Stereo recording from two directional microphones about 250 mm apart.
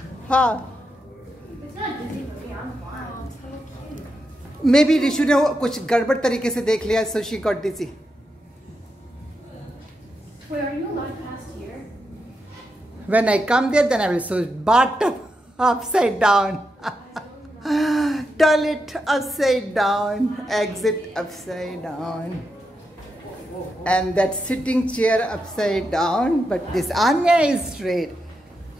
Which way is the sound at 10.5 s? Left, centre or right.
Right.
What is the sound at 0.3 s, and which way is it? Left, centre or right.
Speech, centre.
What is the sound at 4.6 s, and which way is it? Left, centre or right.
Speech, centre.